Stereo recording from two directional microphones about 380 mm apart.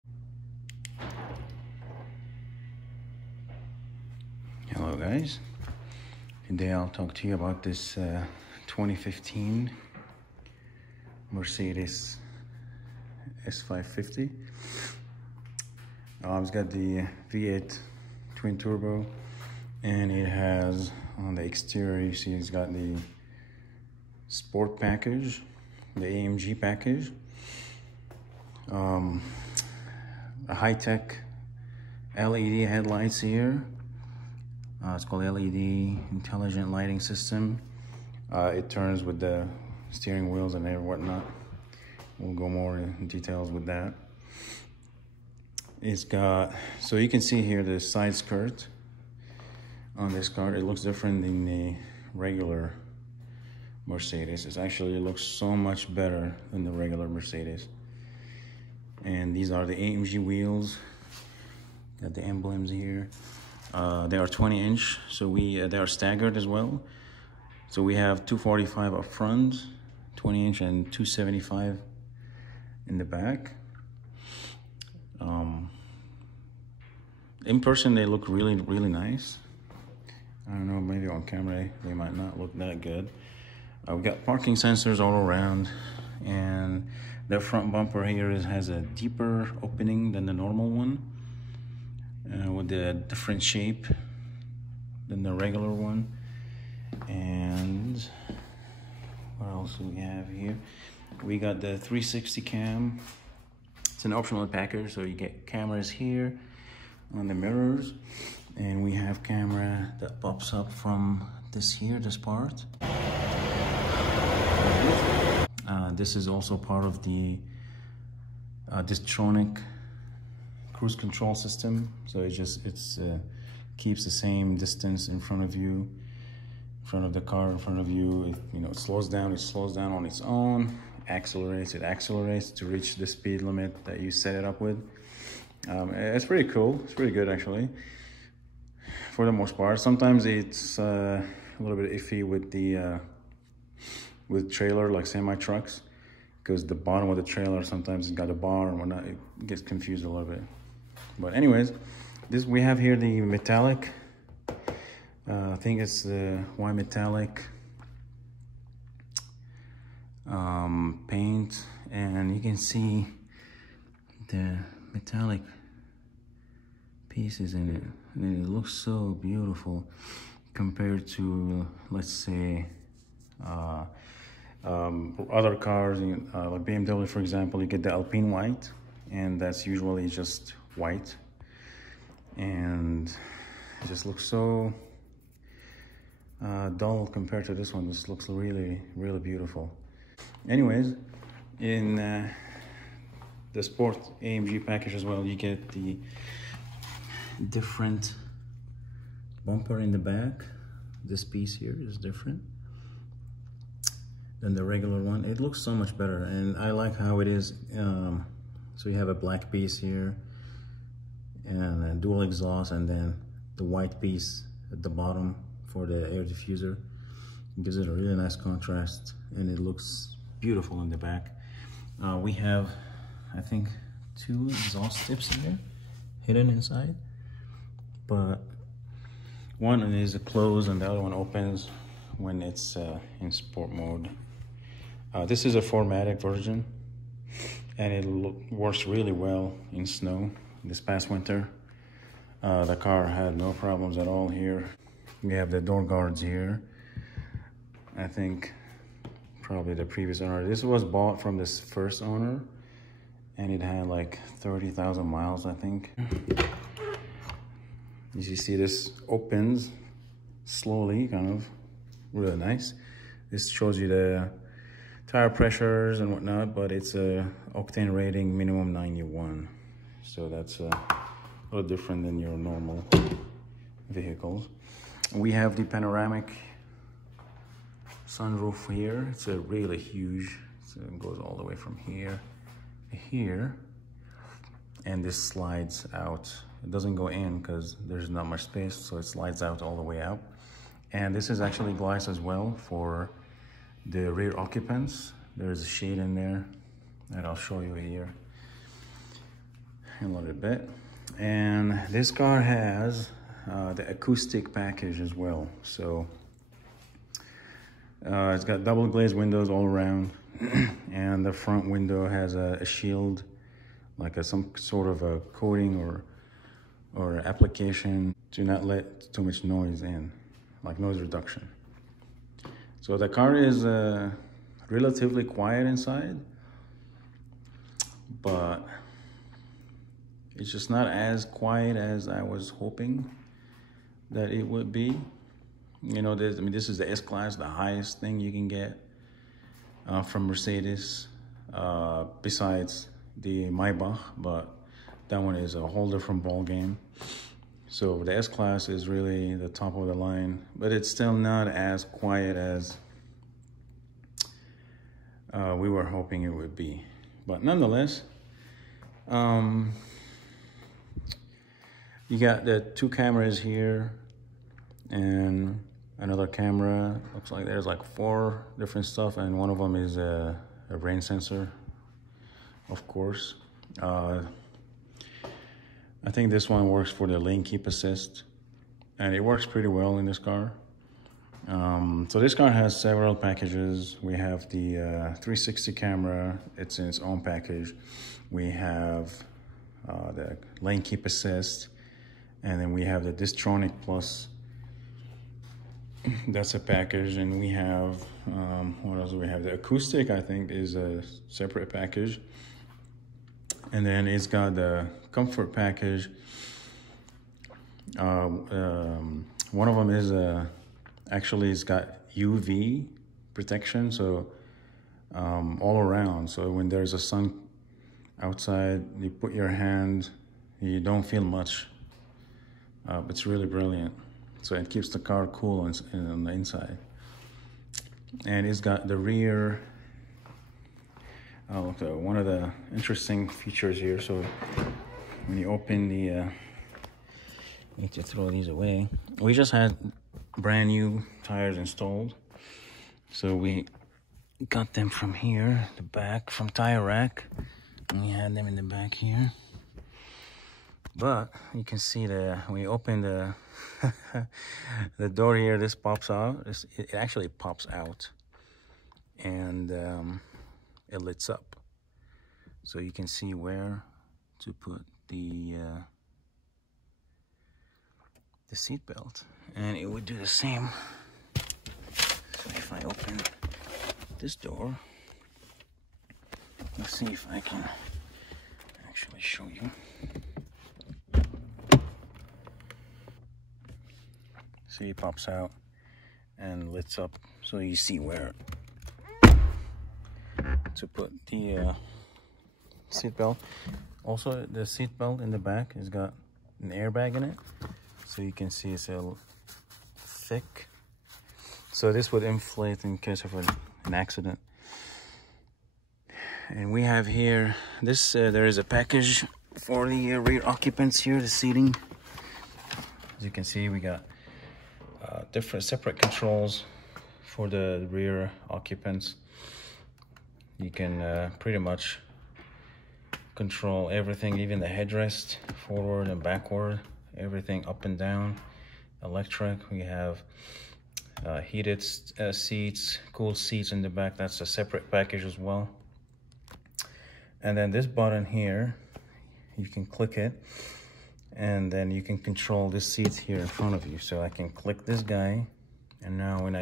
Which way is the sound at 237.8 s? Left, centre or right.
Centre.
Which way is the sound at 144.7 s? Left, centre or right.
Centre.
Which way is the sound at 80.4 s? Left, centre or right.
Centre.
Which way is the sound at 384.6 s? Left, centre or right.
Right.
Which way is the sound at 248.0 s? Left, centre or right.
Centre.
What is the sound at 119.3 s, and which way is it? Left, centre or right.
Speech, centre.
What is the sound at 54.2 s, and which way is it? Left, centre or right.
Speech, right.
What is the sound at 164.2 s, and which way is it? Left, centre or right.
Speech, right.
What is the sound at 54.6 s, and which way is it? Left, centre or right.
Speech, centre.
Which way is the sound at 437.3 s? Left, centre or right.
Centre.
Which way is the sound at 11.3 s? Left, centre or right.
Centre.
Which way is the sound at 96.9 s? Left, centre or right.
Centre.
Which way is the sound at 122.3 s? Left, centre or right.
Centre.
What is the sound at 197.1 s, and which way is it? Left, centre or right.
Speech, centre.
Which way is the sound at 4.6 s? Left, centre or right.
Centre.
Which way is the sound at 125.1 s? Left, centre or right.
Centre.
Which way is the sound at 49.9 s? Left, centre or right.
Centre.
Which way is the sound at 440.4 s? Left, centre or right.
Centre.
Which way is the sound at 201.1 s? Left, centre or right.
Centre.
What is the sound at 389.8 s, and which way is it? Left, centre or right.
Speech, centre.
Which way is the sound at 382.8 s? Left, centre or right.
Right.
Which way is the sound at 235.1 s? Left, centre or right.
Centre.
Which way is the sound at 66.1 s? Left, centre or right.
Centre.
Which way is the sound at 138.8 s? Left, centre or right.
Centre.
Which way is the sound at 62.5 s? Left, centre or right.
Centre.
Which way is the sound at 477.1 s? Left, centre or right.
Centre.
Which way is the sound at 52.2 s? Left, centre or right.
Centre.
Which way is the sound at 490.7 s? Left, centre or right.
Centre.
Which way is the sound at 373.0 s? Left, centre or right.
Right.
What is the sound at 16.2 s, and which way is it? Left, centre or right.
Speech, centre.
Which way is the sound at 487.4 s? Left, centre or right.
Centre.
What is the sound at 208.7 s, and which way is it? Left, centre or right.
Speech, centre.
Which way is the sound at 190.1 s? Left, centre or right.
Centre.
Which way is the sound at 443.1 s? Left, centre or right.
Centre.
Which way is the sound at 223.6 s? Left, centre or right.
Centre.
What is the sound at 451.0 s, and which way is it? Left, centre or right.
Speech, centre.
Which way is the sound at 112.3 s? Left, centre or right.
Right.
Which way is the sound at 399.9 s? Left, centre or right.
Right.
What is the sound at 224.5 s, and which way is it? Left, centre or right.
Speech, left.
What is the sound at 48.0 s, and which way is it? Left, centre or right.
Speech, right.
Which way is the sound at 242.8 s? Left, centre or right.
Centre.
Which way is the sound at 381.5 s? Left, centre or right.
Centre.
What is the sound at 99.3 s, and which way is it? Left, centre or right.
Speech, centre.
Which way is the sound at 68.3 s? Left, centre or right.
Centre.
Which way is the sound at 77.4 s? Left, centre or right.
Centre.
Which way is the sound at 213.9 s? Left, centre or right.
Centre.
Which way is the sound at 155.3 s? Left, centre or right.
Centre.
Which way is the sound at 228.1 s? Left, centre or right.
Centre.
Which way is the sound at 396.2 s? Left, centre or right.
Centre.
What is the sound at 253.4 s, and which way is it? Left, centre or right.
Speech, centre.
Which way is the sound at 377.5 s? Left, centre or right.
Right.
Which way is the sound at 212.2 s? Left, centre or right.
Centre.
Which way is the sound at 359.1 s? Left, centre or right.
Centre.